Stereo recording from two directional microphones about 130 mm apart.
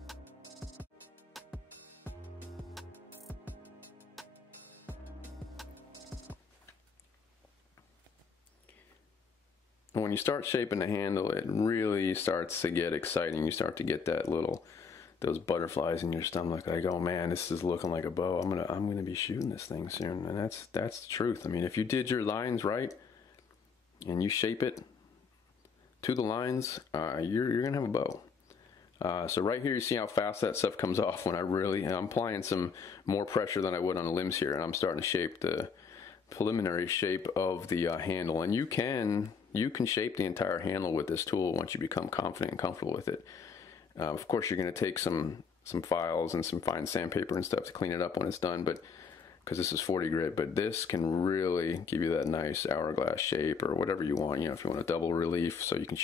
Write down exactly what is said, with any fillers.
When you start shaping the handle, it really starts to get exciting. You start to get that little, those butterflies in your stomach, like, oh man, this is looking like a bow. I'm gonna, I'm gonna be shooting this thing soon, and that's that's the truth. I mean, if you did your lines right and you shape it to the lines, uh, you're you're gonna have a bow. Uh, so right here, you see how fast that stuff comes off when I really, and I'm applying some more pressure than I would on the limbs here, and I'm starting to shape the preliminary shape of the uh, handle. And you can you can shape the entire handle with this tool once you become confident and comfortable with it. Uh, of course, you're going to take some some files and some fine sandpaper and stuff to clean it up when it's done, but because this is forty grit, but this can really give you that nice hourglass shape or whatever you want. You know, if you want a double relief, so you can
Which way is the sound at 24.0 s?
25° left (ahead or behind).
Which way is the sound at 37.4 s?
20° left (ahead or behind).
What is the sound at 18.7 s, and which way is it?
Speech, 30° left (ahead or behind).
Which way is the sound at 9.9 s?
20° left (ahead or behind).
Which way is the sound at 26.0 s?
25° left (ahead or behind).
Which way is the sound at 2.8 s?
Centre (ahead or behind).